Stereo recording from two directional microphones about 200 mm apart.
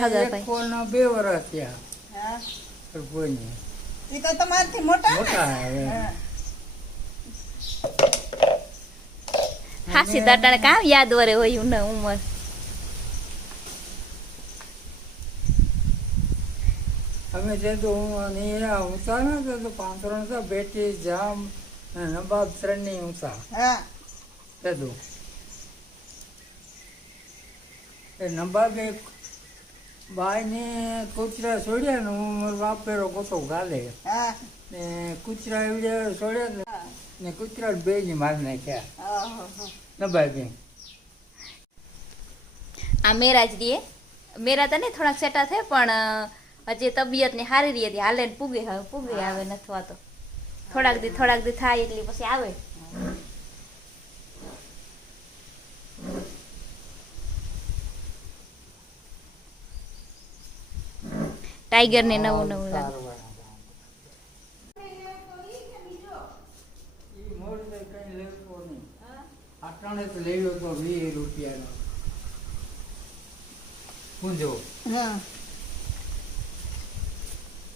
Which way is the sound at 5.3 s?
5° right (ahead or behind).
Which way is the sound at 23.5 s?
15° left (ahead or behind).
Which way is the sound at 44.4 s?
Centre (ahead or behind).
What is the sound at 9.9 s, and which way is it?
A woman's voice, centre (ahead or behind).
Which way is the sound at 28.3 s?
5° right (ahead or behind).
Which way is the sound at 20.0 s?
10° right (ahead or behind).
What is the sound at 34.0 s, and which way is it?
Speech, 15° left (ahead or behind).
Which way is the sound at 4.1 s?
15° left (ahead or behind).